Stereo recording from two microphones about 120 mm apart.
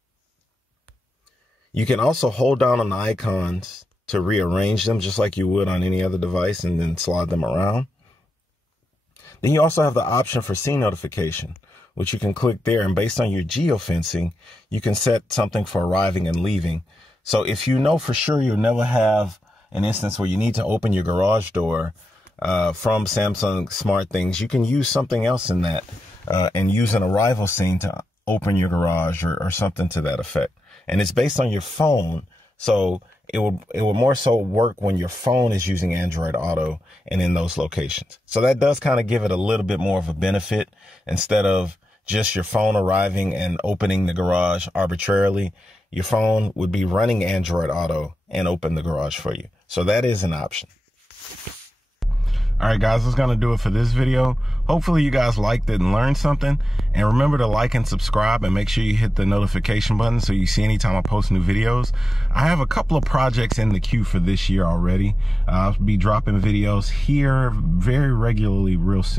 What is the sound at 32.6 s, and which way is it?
Speech, 5° right (ahead or behind).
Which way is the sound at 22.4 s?
5° left (ahead or behind).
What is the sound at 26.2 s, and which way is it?
Speech, 25° left (ahead or behind).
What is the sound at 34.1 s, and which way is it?
Speech, 35° right (ahead or behind).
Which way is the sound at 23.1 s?
Centre (ahead or behind).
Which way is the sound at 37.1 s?
Centre (ahead or behind).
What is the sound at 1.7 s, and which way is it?
Speech, 5° left (ahead or behind).